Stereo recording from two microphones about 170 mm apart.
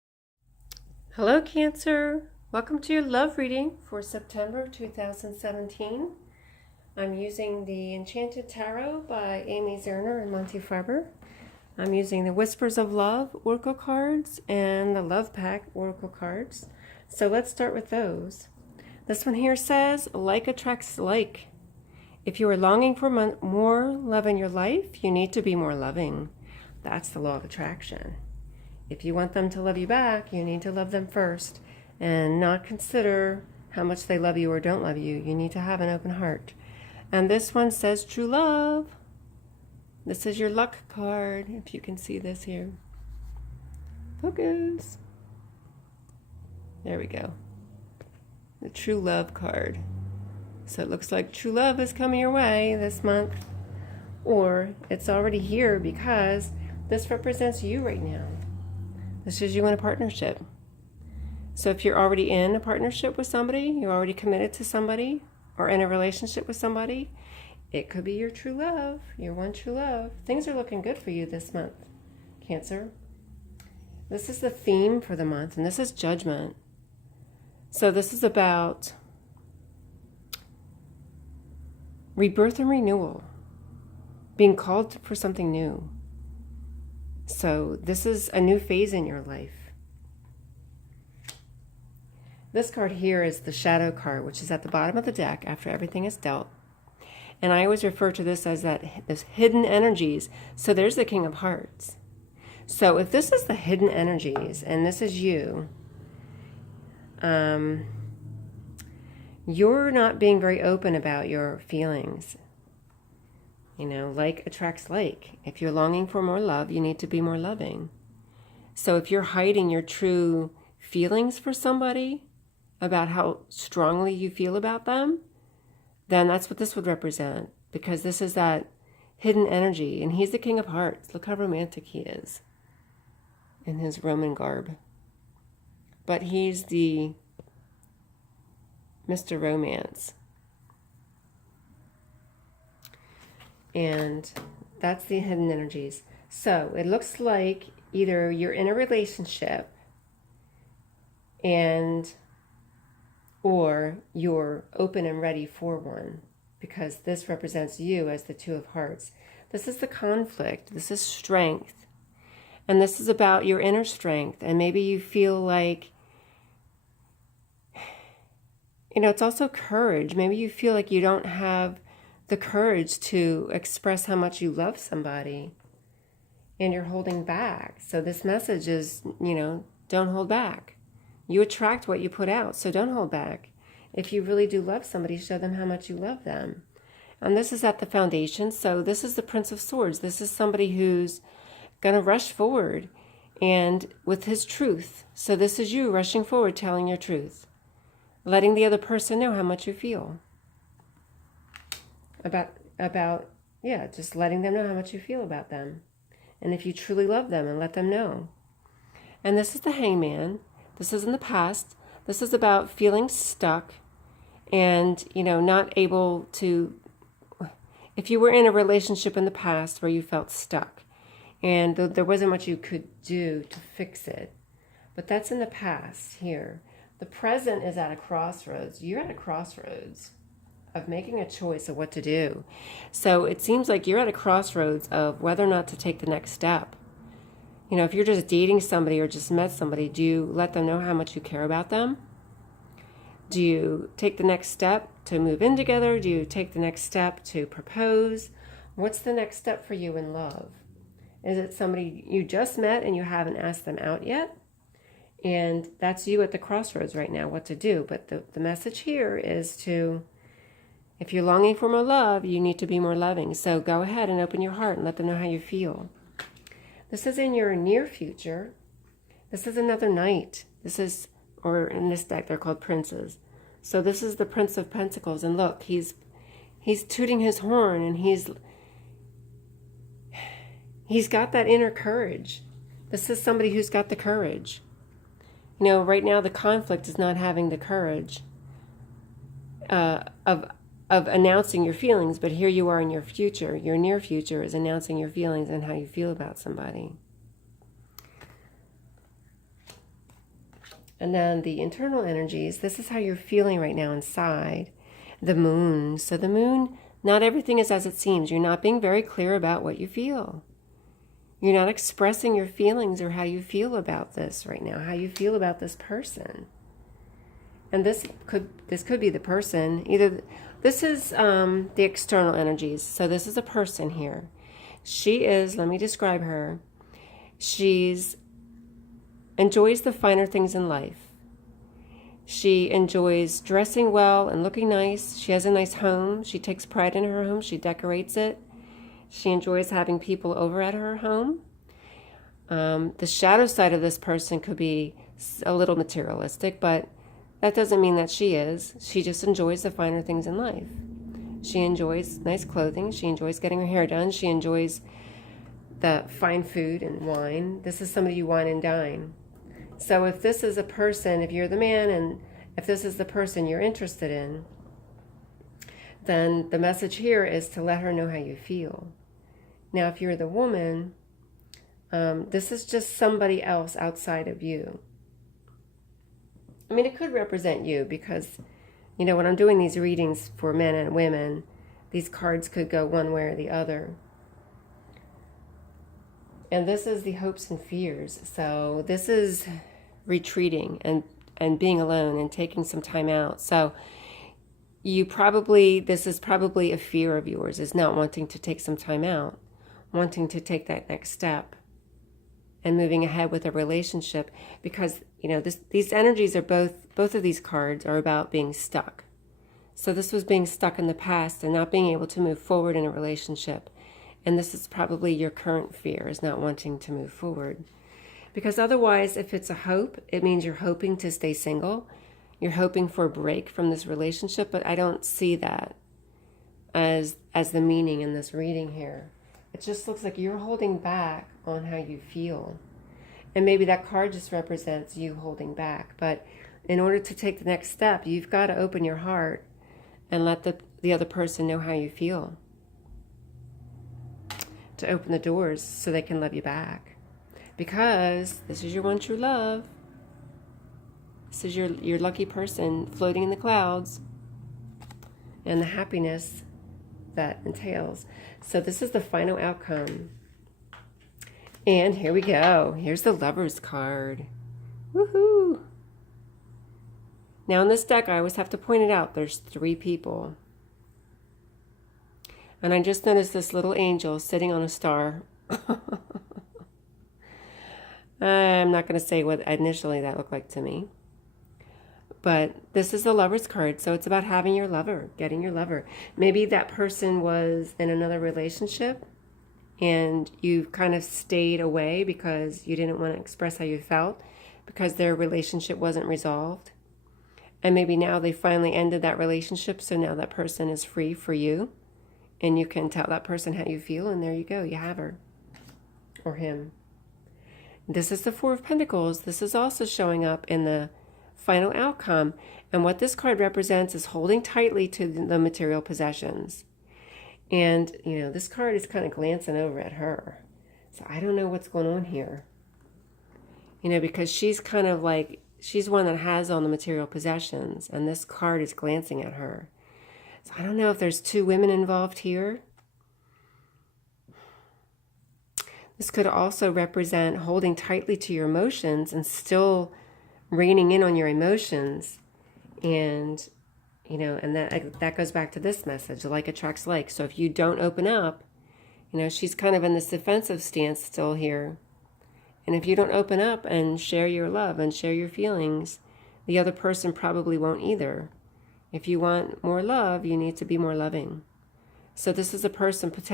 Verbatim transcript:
Hello Cancer, welcome to your love reading for September two thousand seventeen. I'm using the Enchanted Tarot by Amy Zerner and Monty Farber. I'm using the Whispers of Love Oracle cards and the Love Pack Oracle cards. So let's start with those. This one here says, like attracts like. If you are longing for more love in your life, you need to be more loving. That's the law of attraction. If you want them to love you back, you need to love them first and not consider how much they love you or don't love you. You need to have an open heart. And this one says true love. This is your luck card, if you can see this here. Focus. There we go. The true love card. So it looks like true love is coming your way this month. Or it's already here because this represents you right now. This is you in a partnership. So if you're already in a partnership with somebody, you're already committed to somebody, or in a relationship with somebody, it could be your true love, your one true love. Things are looking good for you this month, Cancer. This is the theme for the month, and this is judgment. So this is about rebirth and renewal, being called for something new. So this is a new phase in your life. This card here is the Shadow card, which is at the bottom of the deck after everything is dealt. And I always refer to this as that this hidden energies. So there's the King of Hearts. So if this is the hidden energies and this is you, um, you're not being very open about your feelings. You know, like attracts like. If you're longing for more love, you need to be more loving. So if you're hiding your true feelings for somebody, about how strongly you feel about them, then that's what this would represent. Because this is that hidden energy. And he's the King of Hearts. Look how romantic he is in his Roman garb. But he's the Mister Romance. And that's the hidden energies. So it looks like either you're in a relationship and or you're open and ready for one, because this represents you as the Two of Hearts. This is the conflict. This is strength. And this is about your inner strength. And maybe you feel like, you know, it's also courage. Maybe you feel like you don't have the courage to express how much you love somebody and you're holding back. So this message is, you know, don't hold back. You attract what you put out, so don't hold back. If you really do love somebody, show them how much you love them. And this is at the foundation. So this is the Prince of Swords. This is somebody who's going to rush forward and with his truth. So this is you rushing forward, telling your truth, letting the other person know how much you feel. About, about, yeah, just letting them know how much you feel about them. And if you truly love them, and let them know. And this is the Hangman. This is in the past. This is about feeling stuck and, you know, not able to, if you were in a relationship in the past where you felt stuck and th- there wasn't much you could do to fix it. But that's in the past here. The present is at a crossroads. You're at a crossroads of making a choice of what to do. So it seems like you're at a crossroads of whether or not to take the next step. You know, if you're just dating somebody or just met somebody, do you let them know how much you care about them? Do you take the next step to move in together? Do you take the next step to propose? What's the next step for you in love? Is it somebody you just met and you haven't asked them out yet? And that's you at the crossroads right now, what to do. But the, the message here is to, if you're longing for more love, you need to be more loving. So go ahead and open your heart and let them know how you feel. This is in your near future. This is another knight. This is, or in this deck, they're called princes. So this is the Prince of Pentacles. And look, he's he's tooting his horn and he's he's got that inner courage. This is somebody who's got the courage. You know, right now the conflict is not having the courage uh, of of announcing your feelings, but here you are in your future. Your near future is announcing your feelings and how you feel about somebody. And then the internal energies, this is how you're feeling right now inside. The moon. So the moon, not everything is as it seems. You're not being very clear about what you feel. You're not expressing your feelings or how you feel about this right now, how you feel about this person. And this could this could be the person. Either this is um, the external energies. So this is a person here. She is, let me describe her. She's enjoys the finer things in life. She enjoys dressing well and looking nice. She has a nice home. She takes pride in her home. She decorates it. She enjoys having people over at her home. Um, the shadow side of this person could be a little materialistic, but that doesn't mean that she is. She just enjoys the finer things in life. She enjoys nice clothing. She enjoys getting her hair done. She enjoys the fine food and wine. This is somebody you wine and dine. So if this is a person, if you're the man and if this is the person you're interested in, then the message here is to let her know how you feel. Now, if you're the woman, um, this is just somebody else outside of you. I mean, it could represent you because, you know, when I'm doing these readings for men and women, these cards could go one way or the other. And this is the hopes and fears. So this is retreating and, and being alone and taking some time out. So you probably, this is probably a fear of yours, is not wanting to take some time out, wanting to take that next step and moving ahead with a relationship. Because, you know, this, these energies are both, both of these cards are about being stuck. So this was being stuck in the past and not being able to move forward in a relationship. And this is probably your current fear, is not wanting to move forward. Because otherwise, if it's a hope, it means you're hoping to stay single. You're hoping for a break from this relationship, but I don't see that as, as the meaning in this reading here. It just looks like you're holding back on how you feel. And maybe that card just represents you holding back. But in order to take the next step, you've got to open your heart and let the, the other person know how you feel. To open the doors so they can love you back. Because this is your one true love. This is your, your lucky person floating in the clouds. And the happiness that entails. So this is the final outcome. And here we go. Here's the Lover's card. Woohoo! Now in this deck, I always have to point it out. There's three people. And I just noticed this little angel sitting on a star. I'm not going to say what initially that looked like to me. But this is the Lover's card. So it's about having your lover, getting your lover. Maybe that person was in another relationship and you kind of stayed away because you didn't want to express how you felt because their relationship wasn't resolved. And maybe now they finally ended that relationship. So now that person is free for you. And you can tell that person how you feel, and there you go. You have her or him. This is the Four of Pentacles. This is also showing up in the final outcome. And what this card represents is holding tightly to the material possessions. And, you know, this card is kind of glancing over at her. So I don't know what's going on here. You know, because she's kind of like, she's one that has all the material possessions. And this card is glancing at her. So I don't know if there's two women involved here. This could also represent holding tightly to your emotions and still reining in on your emotions. And, you know, and that that goes back to this message, like attracts like. So if you don't open up, you know, she's kind of in this defensive stance still here. And if you don't open up and share your love and share your feelings, the other person probably won't either. If you want more love, you need to be more loving. So this is a person potentially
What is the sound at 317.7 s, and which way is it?
A woman's voice, 55° left (ahead or behind).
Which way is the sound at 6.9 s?
60° left (ahead or behind).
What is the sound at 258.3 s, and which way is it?
Speech, 55° left (ahead or behind).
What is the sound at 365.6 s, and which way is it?
A woman's voice, 55° left (ahead or behind).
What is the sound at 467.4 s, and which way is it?
Speech, 35° left (ahead or behind).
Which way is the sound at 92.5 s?
55° left (ahead or behind).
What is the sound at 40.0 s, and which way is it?
Speech, 45° left (ahead or behind).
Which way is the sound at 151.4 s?
55° left (ahead or behind).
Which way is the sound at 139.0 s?
40° left (ahead or behind).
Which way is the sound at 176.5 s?
55° left (ahead or behind).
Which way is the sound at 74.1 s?
55° left (ahead or behind).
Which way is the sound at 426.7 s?
40° left (ahead or behind).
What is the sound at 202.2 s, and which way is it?
A woman's voice, 55° left (ahead or behind).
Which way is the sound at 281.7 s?
60° left (ahead or behind).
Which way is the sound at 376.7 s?
50° left (ahead or behind).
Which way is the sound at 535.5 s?
40° left (ahead or behind).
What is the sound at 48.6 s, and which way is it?
Speech, 45° left (ahead or behind).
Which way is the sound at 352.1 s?
40° left (ahead or behind).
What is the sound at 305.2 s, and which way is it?
Speech, 50° left (ahead or behind).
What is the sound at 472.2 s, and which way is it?
A woman's voice, 35° left (ahead or behind).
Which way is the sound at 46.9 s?
45° left (ahead or behind).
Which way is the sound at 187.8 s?
40° left (ahead or behind).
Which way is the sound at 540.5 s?
50° left (ahead or behind).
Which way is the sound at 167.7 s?
40° left (ahead or behind).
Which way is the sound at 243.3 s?
35° left (ahead or behind).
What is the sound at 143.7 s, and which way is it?
A woman's voice, 55° left (ahead or behind).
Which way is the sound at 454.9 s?
45° left (ahead or behind).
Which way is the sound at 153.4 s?
50° left (ahead or behind).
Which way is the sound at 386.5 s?
50° left (ahead or behind).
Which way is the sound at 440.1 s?
35° left (ahead or behind).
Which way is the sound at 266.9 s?
55° left (ahead or behind).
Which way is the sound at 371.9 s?
50° left (ahead or behind).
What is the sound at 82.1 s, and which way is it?
A woman's voice, 40° left (ahead or behind).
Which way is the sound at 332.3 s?
40° left (ahead or behind).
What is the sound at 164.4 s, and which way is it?
Speech, 40° left (ahead or behind).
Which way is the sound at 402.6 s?
40° left (ahead or behind).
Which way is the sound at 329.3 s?
40° left (ahead or behind).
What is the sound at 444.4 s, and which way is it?
Speech, 50° left (ahead or behind).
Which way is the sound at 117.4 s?
35° left (ahead or behind).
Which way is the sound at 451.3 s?
35° left (ahead or behind).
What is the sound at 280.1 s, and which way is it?
Gasp, 40° left (ahead or behind).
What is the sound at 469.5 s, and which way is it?
Speech, 35° left (ahead or behind).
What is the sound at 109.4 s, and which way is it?
A woman's voice, 50° left (ahead or behind).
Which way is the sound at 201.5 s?
15° left (ahead or behind).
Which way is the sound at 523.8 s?
40° left (ahead or behind).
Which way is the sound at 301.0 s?
50° left (ahead or behind).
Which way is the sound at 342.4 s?
40° left (ahead or behind).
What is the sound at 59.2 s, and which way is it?
Speech, 55° left (ahead or behind).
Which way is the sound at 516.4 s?
45° left (ahead or behind).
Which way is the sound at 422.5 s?
40° left (ahead or behind).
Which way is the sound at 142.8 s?
40° left (ahead or behind).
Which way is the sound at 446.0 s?
55° left (ahead or behind).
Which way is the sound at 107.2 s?
50° left (ahead or behind).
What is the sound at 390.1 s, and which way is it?
Speech, 40° left (ahead or behind).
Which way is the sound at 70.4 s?
55° left (ahead or behind).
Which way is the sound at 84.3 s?
40° left (ahead or behind).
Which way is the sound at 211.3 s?
30° left (ahead or behind).